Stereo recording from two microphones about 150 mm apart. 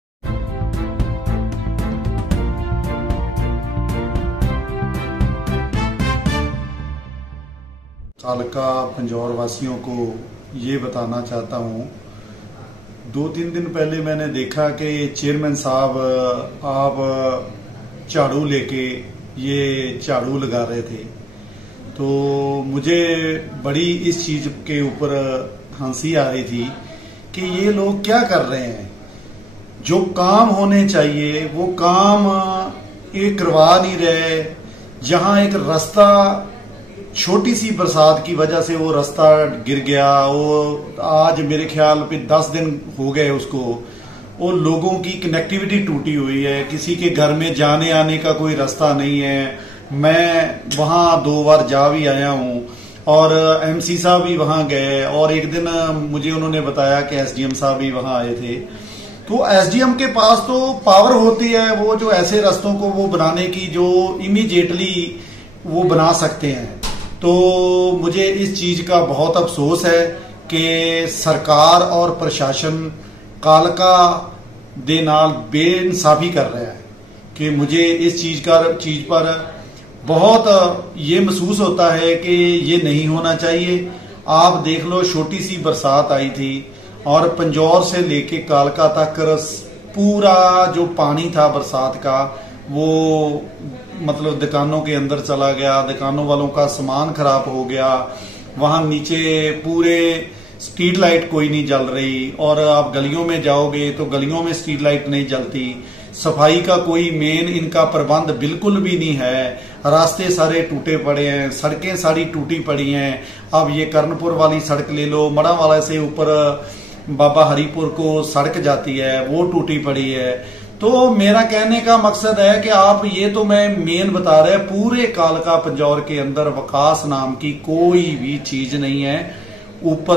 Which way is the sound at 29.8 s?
10° right (ahead or behind).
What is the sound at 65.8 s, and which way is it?
A man's voice, 10° right (ahead or behind).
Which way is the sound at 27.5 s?
5° right (ahead or behind).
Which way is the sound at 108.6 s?
5° right (ahead or behind).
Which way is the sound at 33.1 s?
10° right (ahead or behind).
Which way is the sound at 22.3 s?
10° right (ahead or behind).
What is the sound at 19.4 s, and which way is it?
Speech, 5° right (ahead or behind).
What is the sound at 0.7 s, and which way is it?
Music, centre (ahead or behind).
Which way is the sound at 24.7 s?
15° right (ahead or behind).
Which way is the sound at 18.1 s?
5° right (ahead or behind).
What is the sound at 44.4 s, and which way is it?
A man's voice, 10° right (ahead or behind).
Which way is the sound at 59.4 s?
10° right (ahead or behind).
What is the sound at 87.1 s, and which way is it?
Speech, 10° right (ahead or behind).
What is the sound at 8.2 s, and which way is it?
Mantra, 10° right (ahead or behind).